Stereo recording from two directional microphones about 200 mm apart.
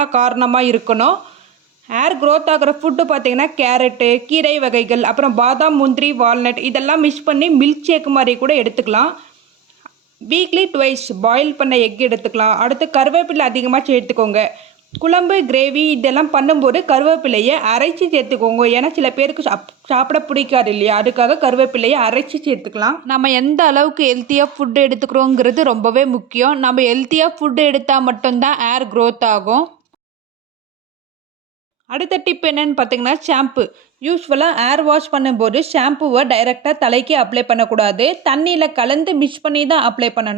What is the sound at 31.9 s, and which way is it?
A woman's voice, 30° right (ahead or behind).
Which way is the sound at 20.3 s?
30° right (ahead or behind).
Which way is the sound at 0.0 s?
35° right (ahead or behind).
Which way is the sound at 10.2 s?
35° right (ahead or behind).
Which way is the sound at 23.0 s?
45° right (ahead or behind).